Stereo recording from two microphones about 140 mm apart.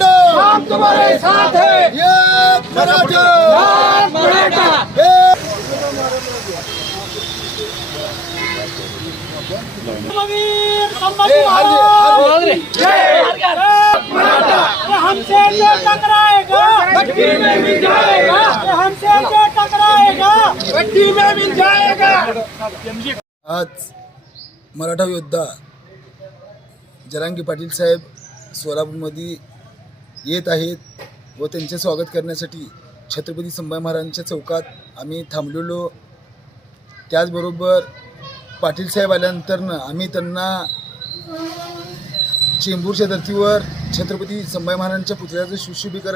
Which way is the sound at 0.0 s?
5° right (ahead or behind).